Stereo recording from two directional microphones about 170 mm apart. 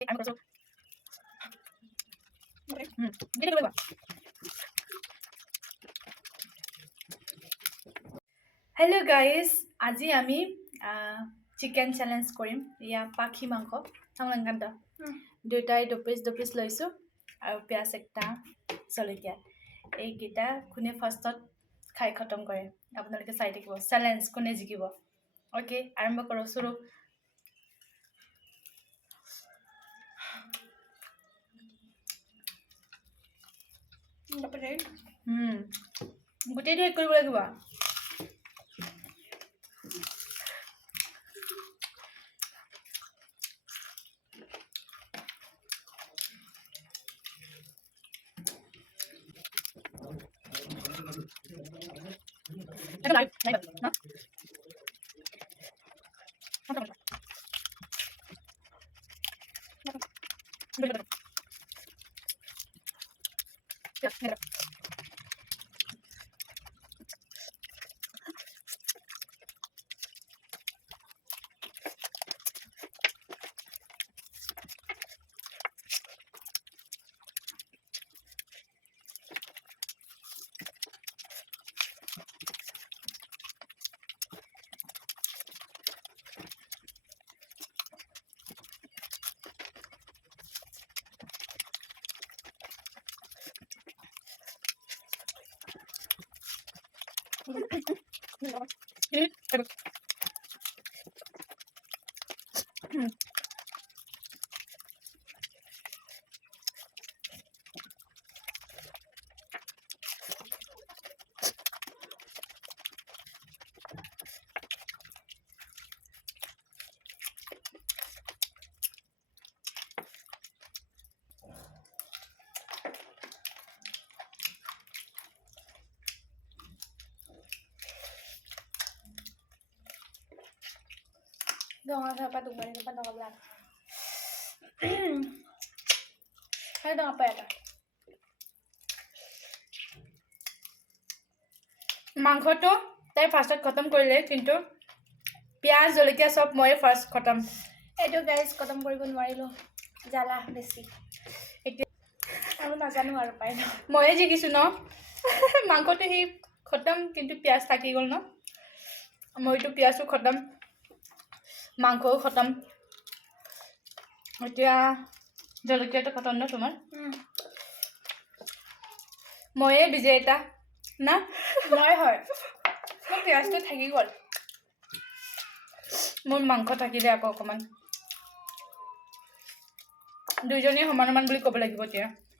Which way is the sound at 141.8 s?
15° right (ahead or behind).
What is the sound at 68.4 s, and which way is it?
Tick-tock, 15° right (ahead or behind).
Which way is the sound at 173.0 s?
15° right (ahead or behind).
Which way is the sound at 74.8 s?
15° right (ahead or behind).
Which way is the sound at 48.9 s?
15° right (ahead or behind).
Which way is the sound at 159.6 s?
15° right (ahead or behind).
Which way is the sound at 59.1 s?
15° right (ahead or behind).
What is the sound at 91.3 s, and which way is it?
Typing, 15° right (ahead or behind).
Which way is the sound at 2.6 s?
10° right (ahead or behind).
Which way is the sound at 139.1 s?
15° right (ahead or behind).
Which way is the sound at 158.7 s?
15° right (ahead or behind).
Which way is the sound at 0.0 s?
15° right (ahead or behind).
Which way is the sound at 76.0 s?
15° right (ahead or behind).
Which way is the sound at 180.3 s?
15° right (ahead or behind).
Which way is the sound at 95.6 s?
15° right (ahead or behind).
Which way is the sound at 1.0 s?
15° right (ahead or behind).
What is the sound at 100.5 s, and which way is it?
Scissors, 15° right (ahead or behind).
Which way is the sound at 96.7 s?
15° right (ahead or behind).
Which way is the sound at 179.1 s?
15° right (ahead or behind).